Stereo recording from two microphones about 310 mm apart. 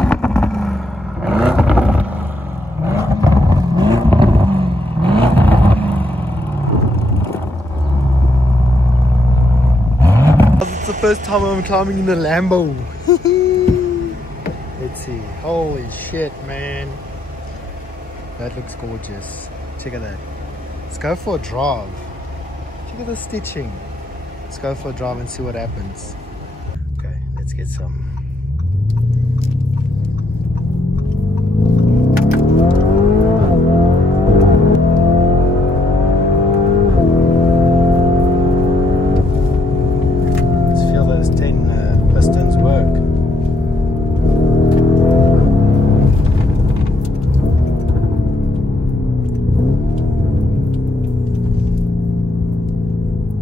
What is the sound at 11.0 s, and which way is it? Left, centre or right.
Speech, centre.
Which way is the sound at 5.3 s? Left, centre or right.
Centre.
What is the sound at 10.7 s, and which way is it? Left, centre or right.
Music, right.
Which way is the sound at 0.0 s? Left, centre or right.
Centre.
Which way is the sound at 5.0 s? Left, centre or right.
Centre.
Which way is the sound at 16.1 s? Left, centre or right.
Centre.